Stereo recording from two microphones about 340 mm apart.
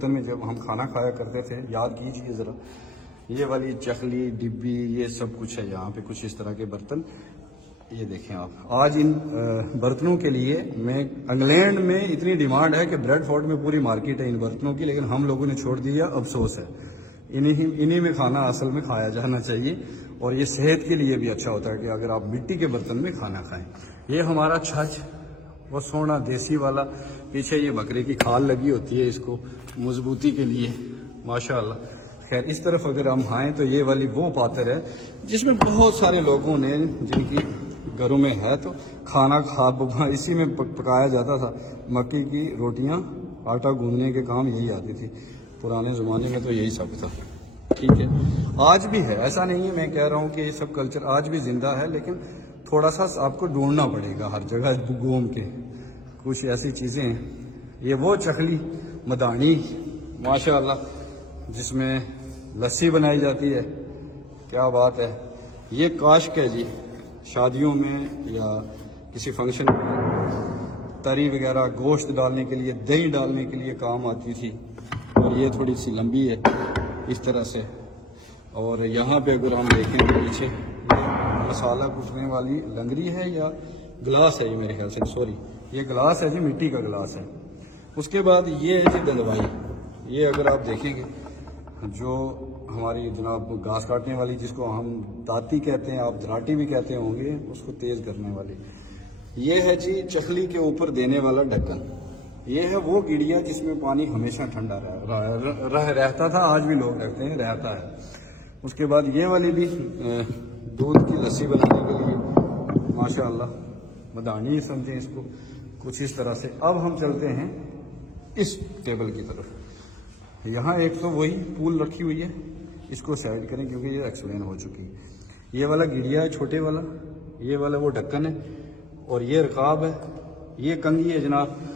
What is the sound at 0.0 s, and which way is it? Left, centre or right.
A man's voice, centre.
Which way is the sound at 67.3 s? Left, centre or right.
Centre.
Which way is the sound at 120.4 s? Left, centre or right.
Centre.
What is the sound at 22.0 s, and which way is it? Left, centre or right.
A man's voice, centre.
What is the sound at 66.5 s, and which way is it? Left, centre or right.
Speech, centre.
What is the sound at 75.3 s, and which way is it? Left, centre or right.
A man's voice, centre.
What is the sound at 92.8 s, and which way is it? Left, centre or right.
A man's voice, centre.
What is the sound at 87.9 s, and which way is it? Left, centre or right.
A man's voice, centre.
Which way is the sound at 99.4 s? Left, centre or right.
Centre.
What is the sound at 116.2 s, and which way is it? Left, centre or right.
A man's voice, centre.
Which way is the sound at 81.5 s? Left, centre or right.
Centre.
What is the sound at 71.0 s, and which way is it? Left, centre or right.
A man's voice, centre.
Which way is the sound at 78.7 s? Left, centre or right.
Centre.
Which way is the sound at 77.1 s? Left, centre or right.
Centre.